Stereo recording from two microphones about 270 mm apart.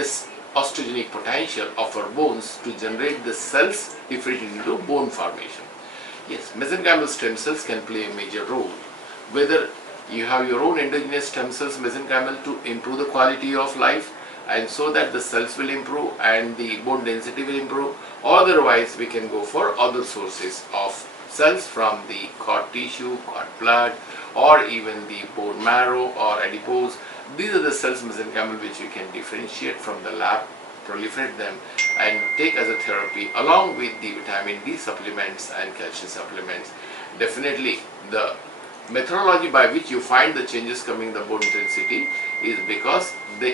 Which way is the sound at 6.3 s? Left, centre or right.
Centre.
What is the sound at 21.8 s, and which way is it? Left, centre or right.
Speech, centre.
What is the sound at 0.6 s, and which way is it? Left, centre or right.
Speech, centre.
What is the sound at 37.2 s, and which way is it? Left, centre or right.
Speech, centre.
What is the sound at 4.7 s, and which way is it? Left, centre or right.
Speech, centre.